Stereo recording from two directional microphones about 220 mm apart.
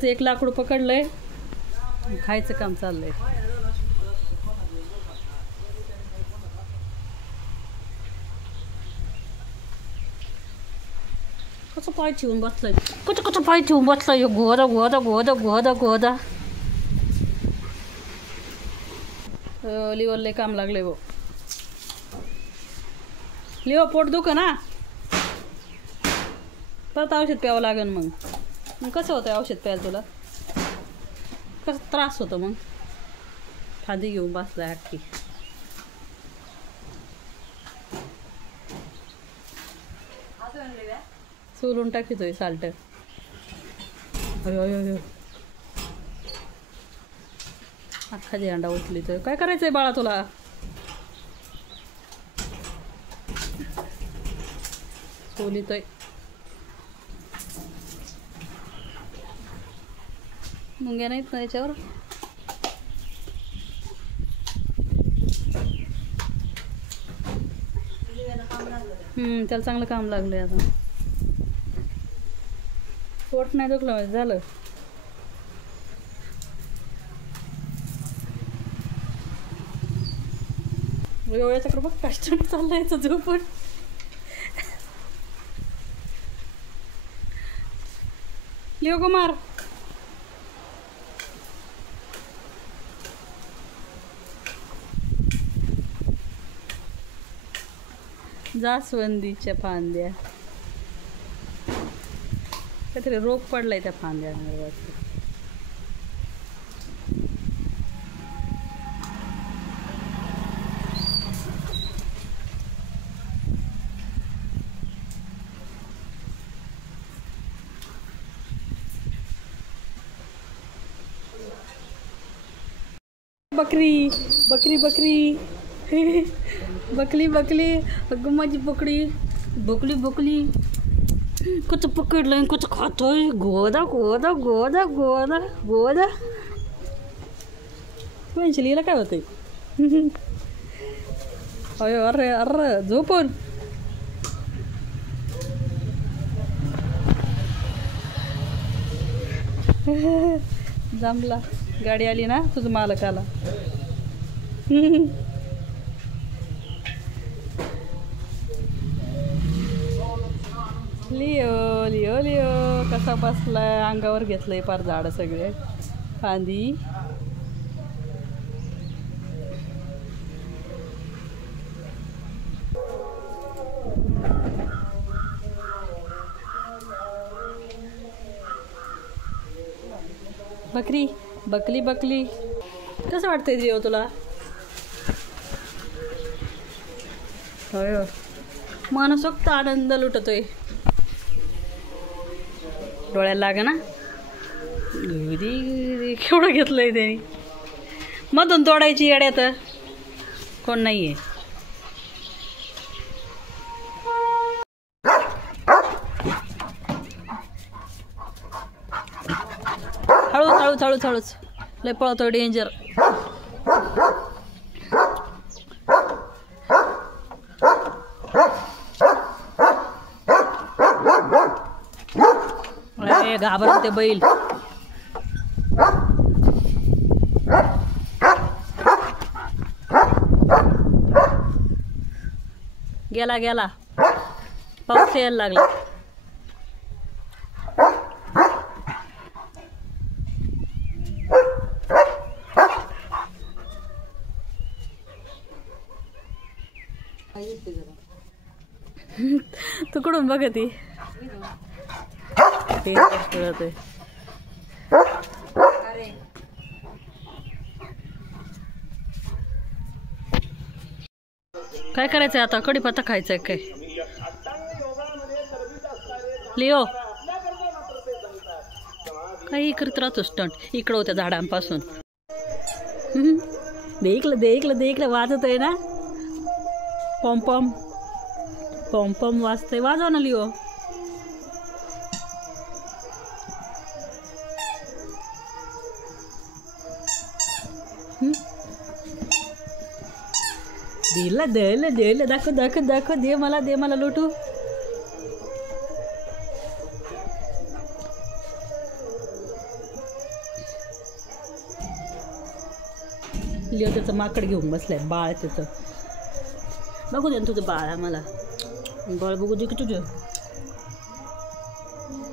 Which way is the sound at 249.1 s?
5° right (ahead or behind).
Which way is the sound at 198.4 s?
10° right (ahead or behind).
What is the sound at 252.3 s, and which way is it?
Dog, centre (ahead or behind).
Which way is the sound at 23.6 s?
15° right (ahead or behind).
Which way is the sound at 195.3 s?
5° right (ahead or behind).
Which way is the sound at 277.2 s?
15° right (ahead or behind).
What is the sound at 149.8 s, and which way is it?
A woman's voice, 5° right (ahead or behind).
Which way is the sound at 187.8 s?
10° right (ahead or behind).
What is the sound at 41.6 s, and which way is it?
Speech, 15° right (ahead or behind).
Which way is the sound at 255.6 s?
5° right (ahead or behind).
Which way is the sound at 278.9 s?
15° right (ahead or behind).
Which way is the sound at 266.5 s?
5° right (ahead or behind).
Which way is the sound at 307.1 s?
20° right (ahead or behind).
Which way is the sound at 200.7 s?
5° right (ahead or behind).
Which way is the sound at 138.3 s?
20° right (ahead or behind).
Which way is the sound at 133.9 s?
10° right (ahead or behind).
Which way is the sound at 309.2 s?
20° right (ahead or behind).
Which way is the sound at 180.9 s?
15° right (ahead or behind).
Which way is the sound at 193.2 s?
10° right (ahead or behind).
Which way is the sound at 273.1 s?
10° right (ahead or behind).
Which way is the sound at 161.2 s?
10° right (ahead or behind).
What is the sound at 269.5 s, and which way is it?
Speech, 5° right (ahead or behind).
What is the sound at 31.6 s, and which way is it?
Speech, 15° right (ahead or behind).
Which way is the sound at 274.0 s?
15° right (ahead or behind).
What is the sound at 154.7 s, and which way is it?
A woman's voice, 10° right (ahead or behind).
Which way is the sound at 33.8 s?
10° right (ahead or behind).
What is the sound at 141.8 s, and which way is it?
A woman's voice, 10° right (ahead or behind).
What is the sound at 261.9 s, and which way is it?
A woman's voice, 5° right (ahead or behind).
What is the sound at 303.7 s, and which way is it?
Speech, 15° right (ahead or behind).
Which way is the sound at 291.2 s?
10° right (ahead or behind).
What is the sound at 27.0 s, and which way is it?
Speech, 10° right (ahead or behind).